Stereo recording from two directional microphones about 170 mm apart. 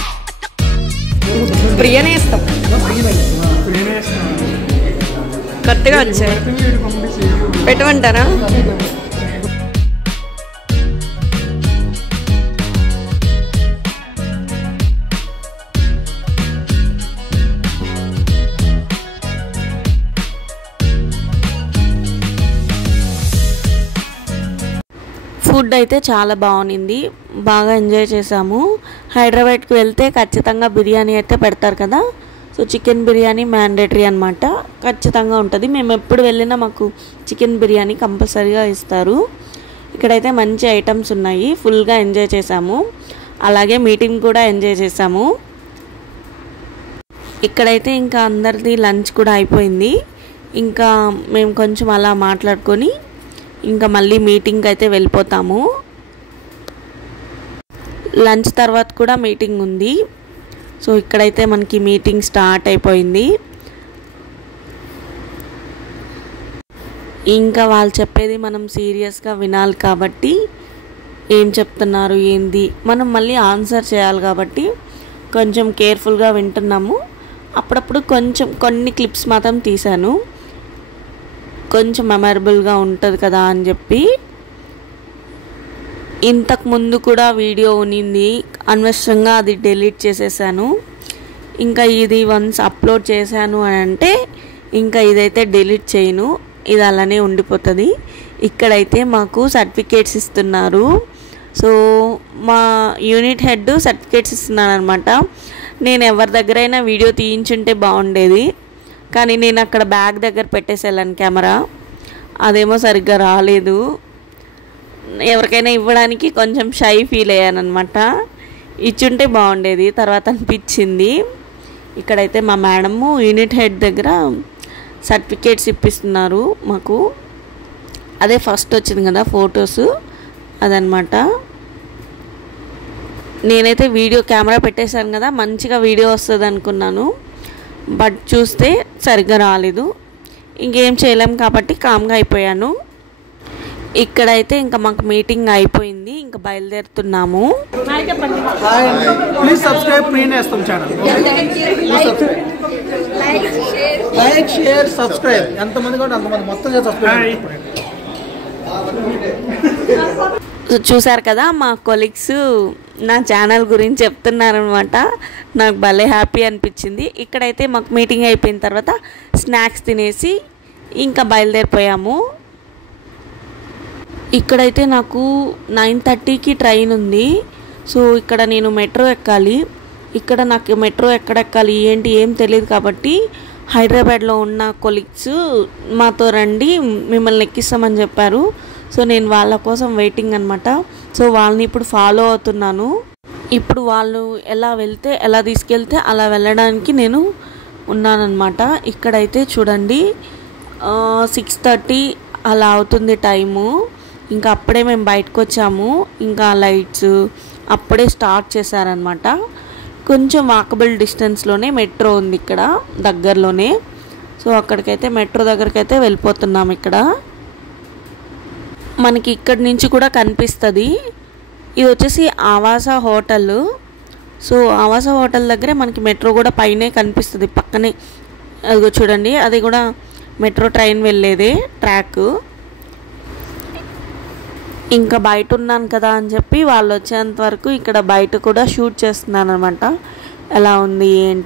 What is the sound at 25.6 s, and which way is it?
A woman's voice, 70° right (ahead or behind).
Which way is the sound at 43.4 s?
50° right (ahead or behind).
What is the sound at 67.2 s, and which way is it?
A woman's voice, 55° right (ahead or behind).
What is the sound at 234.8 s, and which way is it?
A woman's voice, 60° right (ahead or behind).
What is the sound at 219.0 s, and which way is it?
Speech, 60° right (ahead or behind).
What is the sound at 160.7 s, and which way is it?
Speech, 70° right (ahead or behind).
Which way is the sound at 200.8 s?
40° right (ahead or behind).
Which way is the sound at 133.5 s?
50° right (ahead or behind).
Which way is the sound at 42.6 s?
30° right (ahead or behind).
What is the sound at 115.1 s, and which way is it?
Speech, 55° right (ahead or behind).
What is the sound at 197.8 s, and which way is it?
Speech, 55° right (ahead or behind).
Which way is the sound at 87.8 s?
60° right (ahead or behind).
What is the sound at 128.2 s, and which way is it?
Speech, 50° right (ahead or behind).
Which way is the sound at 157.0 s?
5° left (ahead or behind).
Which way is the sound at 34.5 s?
35° right (ahead or behind).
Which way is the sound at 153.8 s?
60° left (ahead or behind).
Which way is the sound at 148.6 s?
20° left (ahead or behind).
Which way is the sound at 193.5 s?
60° right (ahead or behind).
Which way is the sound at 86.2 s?
55° right (ahead or behind).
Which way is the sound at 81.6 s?
50° right (ahead or behind).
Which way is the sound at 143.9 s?
65° right (ahead or behind).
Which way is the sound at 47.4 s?
60° right (ahead or behind).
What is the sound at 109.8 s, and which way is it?
Speech, 60° right (ahead or behind).